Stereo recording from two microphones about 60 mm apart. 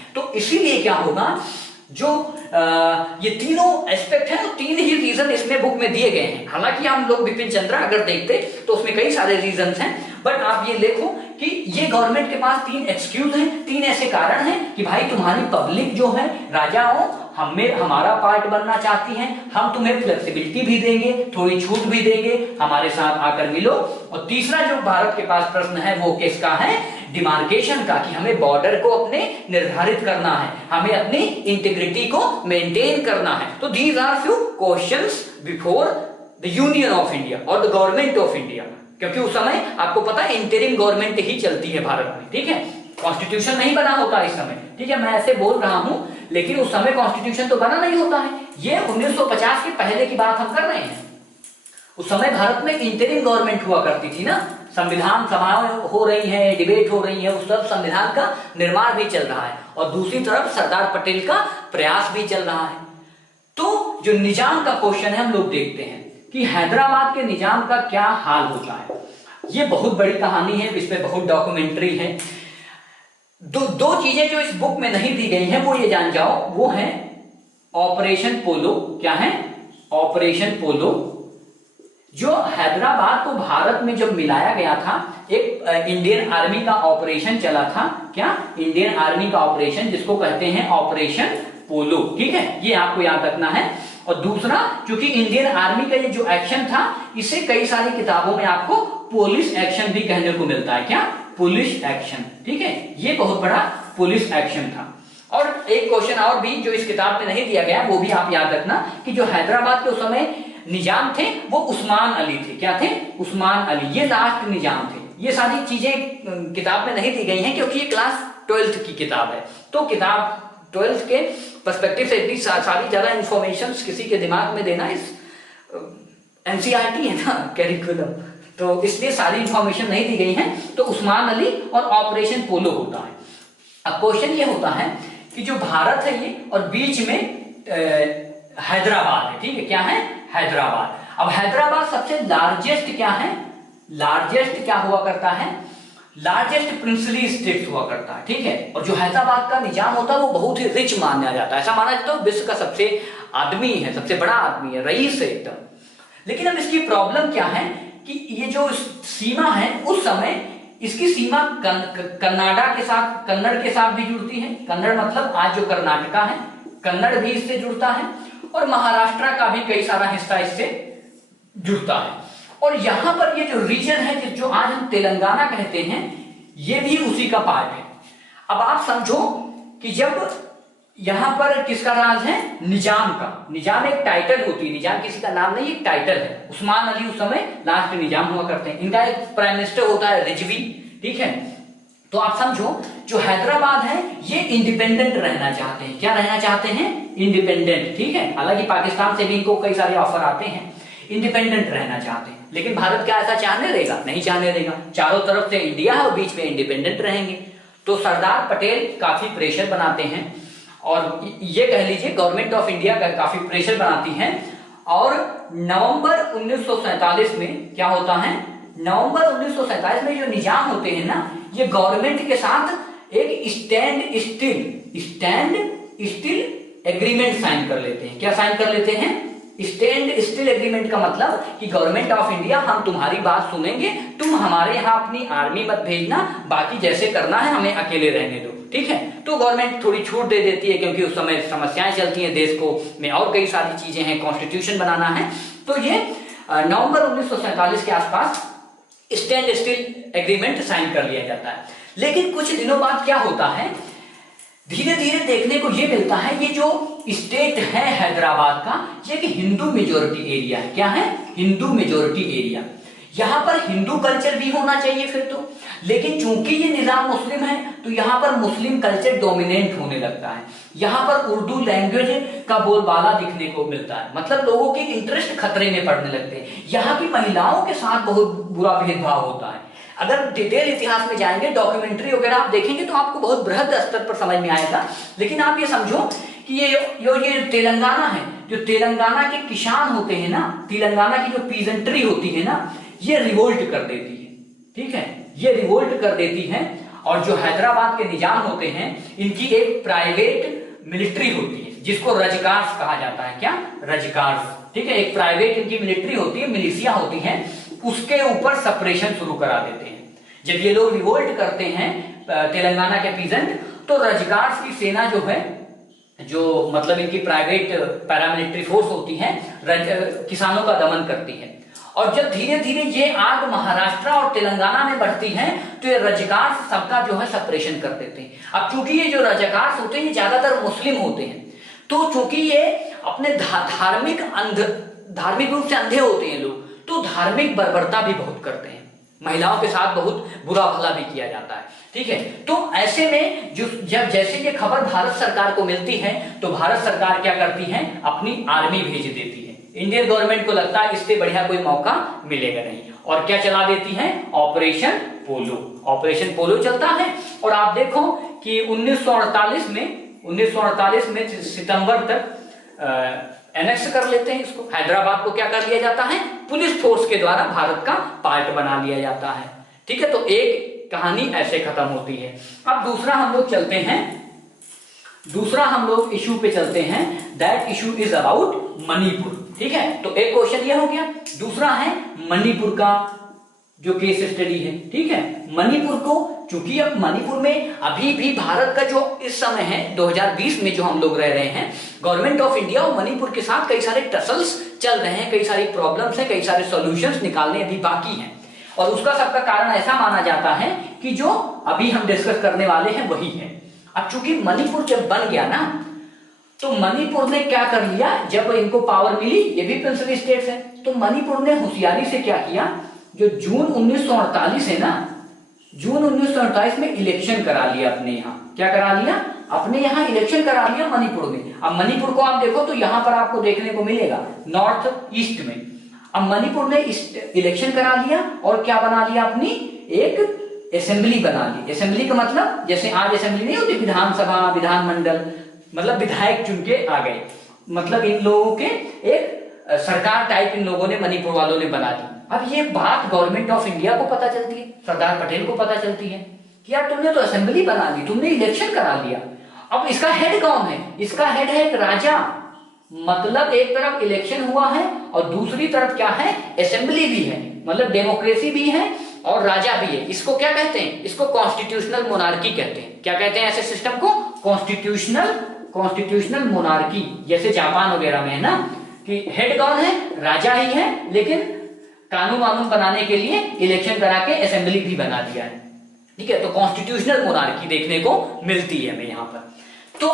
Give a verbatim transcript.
तो इसीलिए क्या होगा, जो आ, ये तीनों एस्पेक्ट हैं, तो तीन ही रीजन इसमें बुक में दिए गए हैं। हालांकि हम लोग बिपिन चंद्रा अगर देखते तो उसमें कई सारे रीजंस हैं, बट आप ये देखो कि ये गवर्नमेंट के पास तीन एक्सक्यूज हैं, तीन ऐसे कारण हैं कि भाई तुम्हारी पब्लिक जो है राजाओं हमें हमारा पार्ट बनना चाहती है, हम तुम्हें फ्लेक्सिबिलिटी भी देंगे, थोड़ी छूट भी देंगे, हमारे साथ आकर मिलो। और तीसरा जो भारत के पास प्रश्न है वो किसका है, डिमार्केशन का, कि हमें बॉर्डर को अपने निर्धारित करना है, हमें अपनी इंटीग्रिटी को मेंटेन करना है। तो these are few questions before the union of India और द गवर्नमेंट ऑफ इंडिया, क्योंकि उस समय आपको पता है इंटरिम गवर्नमेंट ही चलती है भारत में, ठीक है, कॉन्स्टिट्यूशन नहीं बना होता इस समय, ठीक है, मैं ऐसे बोल रहा हूं, लेकिन उस समय कॉन्स्टिट्यूशन तो बना नहीं होता है। ये उन्नीस सौ पचास के पहले की बात हम कर रहे हैं। उस समय भारत में इंटरिम गवर्नमेंट हुआ करती थी ना, संविधान सभाएं हो रही हैं, डिबेट हो रही है, उस तरफ संविधान का निर्माण भी चल रहा है और दूसरी तरफ सरदार पटेल का प्रयास भी चल रहा है। तो जो निजाम का क्वेश्चन है हम लोग देखते हैं कि हैदराबाद के निजाम का क्या हाल होता है। ये बहुत बड़ी कहानी है, इसमें बहुत डॉक्यूमेंट्री है। दो दो चीजें जो इस बुक में नहीं दी गई हैं वो ये जान जाओ, वो है ऑपरेशन पोलो। क्या है? ऑपरेशन पोलो, जो हैदराबाद को भारत में जब मिलाया गया था, एक इंडियन आर्मी का ऑपरेशन चला था। क्या? इंडियन आर्मी का ऑपरेशन, जिसको कहते हैं ऑपरेशन पोलो, ठीक है, ये आपको याद रखना है। और दूसरा, क्योंकि इंडियन आर्मी का ये जो एक्शन था, इसे कई सारी किताबों में आपको पुलिस एक्शन भी कहने को मिलता है। क्या? पुलिस एक्शन, ठीक है, ये बहुत बड़ा पुलिस एक्शन था। और एक क्वेश्चन और भी जो इस किताब में नहीं दिया गया, वो भी आप याद रखना कि जो हैदराबाद के उस समय निजाम थे वो उस्मान अली थे। क्या थे? उस्मान अली, ये लास्ट निजाम थे। ये सारी चीजें किताब में नहीं दी गई हैं क्योंकि ये क्लास ट्वेल्थ की किताब है, तो किताब ट्वेल्थ के पर्सपेक्टिव से इतनी सारी ज्यादा इंफॉर्मेशन किसी के दिमाग में देना इस एनसीईआरटी है ना, कैरिकुलम, तो इसलिए सारी इंफॉर्मेशन नहीं दी गई है। तो उस्मान अली और ऑपरेशन पोलो होता है। अब क्वेश्चन ये होता है कि जो भारत है ये, और बीच में हैदराबाद है, ठीक है, क्या है? हैदराबाद। अब हैदराबाद सबसे लार्जेस्ट क्या है? लार्जेस्ट क्या हुआ करता है? लार्जेस्ट प्रिंसली स्टेट हुआ करता है, ठीक है। और जो हैदराबाद का निजाम होता है वो बहुत ही रिच माना जाता है, ऐसा माना जाता है विश्व का सबसे आदमी है, सबसे बड़ा आदमी है, रईस है एकदम। लेकिन अब इसकी प्रॉब्लम क्या है कि ये जो सीमा है उस समय इसकी सीमा कन्नाडा के साथ, कन्नड़ के साथ भी जुड़ती है। कन्नड़ मतलब आज जो कर्नाटका है, कन्नड़ भी इससे जुड़ता है, और महाराष्ट्र का भी कई सारा हिस्सा इससे जुड़ता है। और यहां पर ये जो रीजन है, जो आज हम तेलंगाना कहते हैं, ये भी उसी का पार्ट है। अब आप समझो कि जब यहां पर किसका राज है? निजाम का। निजाम एक टाइटल होती है, निजाम किसी का नाम नहीं, एक टाइटल है। उस्मान अली उस समय लास्ट निजाम हुआ करते हैं। इनका एक प्राइम मिनिस्टर होता है रिजवी, ठीक है। तो आप समझो जो हैदराबाद है ये इंडिपेंडेंट रहना चाहते हैं। क्या रहना चाहते हैं? इंडिपेंडेंट, ठीक है। हालांकि पाकिस्तान से भी इनको कई सारे ऑफर आते हैं, इंडिपेंडेंट रहना चाहते हैं। लेकिन भारत क्या ऐसा चाहने देगा? नहीं चाहने देगा। चारों तरफ से इंडिया है और बीच में इंडिपेंडेंट रहेंगे। तो सरदार पटेल काफी प्रेशर बनाते हैं, और ये कह लीजिए गवर्नमेंट ऑफ इंडिया का काफी प्रेशर बनाती है। और नवंबर उन्नीस सौ सैंतालीस में क्या होता है? नवंबर उन्नीस सौ सैंतालीस में जो निजाम होते हैं ना, ये गवर्नमेंट के साथ एक stand still stand still agreement sign कर लेते हैं। क्या साइन कर लेते हैं? स्टैंड स्टिल एग्रीमेंट का मतलब कि गवर्नमेंट ऑफ इंडिया, हम तुम्हारी बात सुनेंगे, तुम हमारे यहाँ अपनी आर्मी मत भेजना, बाकी जैसे करना है हमें अकेले रहने दो, ठीक है। तो गवर्नमेंट थोड़ी छूट दे देती है क्योंकि उस समय समस्याएं चलती हैं देश को में, और कई सारी चीजें हैं, कॉन्स्टिट्यूशन बनाना है। तो ये नवंबर उन्नीस सौ सैंतालीस के आसपास स्टैंड स्टिल एग्रीमेंट साइन कर लिया जाता है। लेकिन कुछ दिनों बाद क्या होता है, धीरे धीरे देखने को ये मिलता है ये जो स्टेट है हैदराबाद का, ये कि हिंदू मेजोरिटी एरिया है। क्या है? Hindu majority area. यहाँ पर हिंदू कल्चर भी होना चाहिए फिर तो, लेकिन चूंकि ये निजाम मुस्लिम है तो यहाँ पर मुस्लिम कल्चर डोमिनेंट होने लगता है। यहाँ पर उर्दू लैंग्वेज का बोलबाला दिखने को मिलता है, मतलब लोगों के इंटरेस्ट खतरे में पड़ने लगते हैं। यहाँ की महिलाओं के साथ बहुत बुरा भेदभाव होता है। अगर डिटेल इतिहास में जाएंगे, डॉक्यूमेंट्री वगैरह आप देखेंगे तो आपको बहुत बृहद स्तर पर समझ में आएगा। लेकिन आप ये समझो कि ये जो ये तेलंगाना है, जो तेलंगाना के किसान होते हैं ना, तेलंगाना की जो पीजेंट्री होती है ना, ये रिवोल्ट कर देती है। ठीक है, ये रिवोल्ट कर देती है। और जो हैदराबाद के निजाम होते हैं, इनकी एक प्राइवेट मिलिट्री होती है जिसको रजकार्स कहा जाता है। क्या? रजकार्स। ठीक है, एक प्राइवेट इनकी मिलिट्री होती है, मिलिशिया होती है, उसके ऊपर सप्रेशन शुरू करा देते हैं। जब ये लोग रिवोल्ट करते हैं तेलंगाना के पीजेंट, तो रजकार्स की सेना जो है, जो मतलब इनकी प्राइवेट पैरामिलिट्री फोर्स होती है, किसानों का दमन करती है। और जब धीरे धीरे ये आग महाराष्ट्र और तेलंगाना में बढ़ती है तो ये रजकार्स सबका जो है सप्रेशन कर देते हैं। अब चूंकि ये जो रजकार्स होते हैं ये ज्यादातर मुस्लिम होते हैं, तो चूंकि ये अपने धार्मिक अंध धार्मिक रूप से अंधे होते हैं लोग, तो धार्मिक बर्बरता भी बहुत करते हैं, महिलाओं के साथ बहुत बुरा भला भी किया जाता है। ठीक है, तो ऐसे में जो जब जैसे ये खबर भारत सरकार को मिलती है तो भारत सरकार क्या करती है, अपनी आर्मी भेज देती है। इंडियन गवर्नमेंट को लगता है इससे बढ़िया कोई मौका मिलेगा नहीं, और क्या चला देती है, ऑपरेशन पोलो। ऑपरेशन पोलो चलता है। और आप देखो कि उन्नीस सौ अड़तालीस में उन्नीस सौ अड़तालीस में सितंबर तक एनेक्स कर लेते हैं इसको। हैदराबाद को क्या कर लिया जाता है, पुलिस फोर्स के द्वारा भारत का पार्ट बना लिया जाता है। ठीक है, तो एक कहानी ऐसे खत्म होती है। अब दूसरा हम लोग चलते हैं, दूसरा हम लोग इशू पे चलते हैं। That issue is about Manipur. ठीक है, तो एक क्वेश्चन ये हो गया। दूसरा है मणिपुर का जो केस स्टडी है। ठीक है, मणिपुर को, चूंकि अब मणिपुर में अभी भी भारत का जो इस समय है दो हज़ार बीस में जो हम लोग रह रहे हैं, गवर्नमेंट ऑफ इंडिया और मणिपुर के साथ कई सारे टसल्स चल रहे हैं, कई सारी प्रॉब्लम्स हैं, कई सारे सॉल्यूशंस निकालने अभी बाकी हैं। और उसका सबका कारण ऐसा माना जाता है कि जो अभी हम डिस्कस करने वाले हैं वही है। अब चूंकि मणिपुर जब बन गया ना, तो मणिपुर ने क्या कर लिया, जब इनको पावर मिली, ये भी प्रिंसिपल स्टेट्स है, तो मणिपुर ने होशियारी से क्या किया, जो जून उन्नीस सौ अड़तालीस है ना, जून उन्नीस सौ अड़तालीस में इलेक्शन करा लिया अपने यहाँ। क्या करा लिया, अपने यहाँ इलेक्शन करा लिया मणिपुर में। अब मणिपुर को आप देखो तो यहाँ पर आपको देखने को मिलेगा नॉर्थ ईस्ट में। अब मणिपुर ने इलेक्शन करा लिया और क्या बना लिया, अपनी एक असेंबली बना ली। असेंबली का मतलब जैसे आज असेंबली नहीं होती, विधानसभा, विधानमंडल, मतलब विधायक चुन के आ गए, मतलब इन लोगों के एक सरकार टाइप इन लोगों ने, मणिपुर वालों ने बना दी। अब ये बात गवर्नमेंट ऑफ इंडिया को पता चलती है, सरदार पटेल को पता चलती है कि यार तुमने तो असेंबली बना ली, तुमने इलेक्शन करा लिया। अब इसका हेड कौन है, इसका हेड है एक राजा। मतलब एक तरफ इलेक्शन हुआ है और दूसरी तरफ क्या है, असेंबली भी है, मतलब डेमोक्रेसी भी है और राजा भी है। इसको क्या कहते हैं, इसको कॉन्स्टिट्यूशनल मोनार्की कहते हैं। क्या कहते हैं ऐसे सिस्टम को, कॉन्स्टिट्यूशनल कॉन्स्टिट्यूशनल मोनार्की। जैसे जापान वगैरह में है ना कि हेड कौन है, राजा ही है, लेकिन कानून वानून बनाने के लिए इलेक्शन करा के असेंबली भी बना दिया है। ठीक है, तो कॉन्स्टिट्यूशनल मोनार्की देखने को मिलती है हमें यहाँ पर।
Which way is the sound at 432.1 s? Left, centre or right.
Centre.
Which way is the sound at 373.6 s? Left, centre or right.
Left.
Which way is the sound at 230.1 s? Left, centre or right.
Centre.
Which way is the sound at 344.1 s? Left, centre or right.
Centre.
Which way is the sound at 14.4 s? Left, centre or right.
Centre.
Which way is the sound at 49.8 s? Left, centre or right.
Centre.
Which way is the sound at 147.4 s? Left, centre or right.
Centre.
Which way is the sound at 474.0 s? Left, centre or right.
Centre.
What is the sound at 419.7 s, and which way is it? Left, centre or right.
Speech, centre.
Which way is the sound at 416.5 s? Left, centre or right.
Centre.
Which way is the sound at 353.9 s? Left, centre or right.
Centre.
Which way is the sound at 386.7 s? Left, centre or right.
Centre.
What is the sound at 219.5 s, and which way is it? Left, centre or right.
Speech, centre.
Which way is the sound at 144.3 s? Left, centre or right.
Centre.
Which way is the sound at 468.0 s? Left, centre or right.
Centre.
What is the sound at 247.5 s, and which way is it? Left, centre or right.
Speech, centre.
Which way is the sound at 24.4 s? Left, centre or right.
Centre.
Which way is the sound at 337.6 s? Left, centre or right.
Centre.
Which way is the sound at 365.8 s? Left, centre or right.
Centre.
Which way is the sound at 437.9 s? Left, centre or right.
Centre.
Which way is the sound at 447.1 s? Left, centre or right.
Centre.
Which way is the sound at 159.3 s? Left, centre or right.
Centre.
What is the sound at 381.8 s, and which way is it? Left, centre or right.
Speech, centre.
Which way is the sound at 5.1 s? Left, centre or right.
Centre.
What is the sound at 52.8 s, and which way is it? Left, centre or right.
A woman's voice, centre.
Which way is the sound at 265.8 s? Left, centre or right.
Centre.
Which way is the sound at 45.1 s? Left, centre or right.
Centre.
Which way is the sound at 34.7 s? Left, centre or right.
Centre.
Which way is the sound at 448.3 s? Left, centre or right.
Centre.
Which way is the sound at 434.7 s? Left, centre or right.
Centre.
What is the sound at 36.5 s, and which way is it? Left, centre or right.
Speech, centre.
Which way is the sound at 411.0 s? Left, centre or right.
Centre.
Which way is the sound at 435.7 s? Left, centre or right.
Centre.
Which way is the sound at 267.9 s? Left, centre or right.
Centre.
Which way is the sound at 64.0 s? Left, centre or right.
Centre.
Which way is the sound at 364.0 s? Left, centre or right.
Centre.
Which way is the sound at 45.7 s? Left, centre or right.
Centre.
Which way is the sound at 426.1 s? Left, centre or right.
Centre.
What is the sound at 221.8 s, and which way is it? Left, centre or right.
Speech, centre.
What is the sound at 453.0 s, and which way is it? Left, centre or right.
A woman's voice, centre.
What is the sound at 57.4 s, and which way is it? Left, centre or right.
A woman's voice, centre.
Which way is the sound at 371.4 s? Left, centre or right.
Centre.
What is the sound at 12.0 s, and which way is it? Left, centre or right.
Speech, centre.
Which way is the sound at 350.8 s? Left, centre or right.
Centre.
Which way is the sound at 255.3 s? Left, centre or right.
Centre.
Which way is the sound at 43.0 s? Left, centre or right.
Centre.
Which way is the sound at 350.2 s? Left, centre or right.
Centre.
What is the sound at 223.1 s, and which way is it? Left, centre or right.
Speech, centre.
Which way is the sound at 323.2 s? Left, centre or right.
Centre.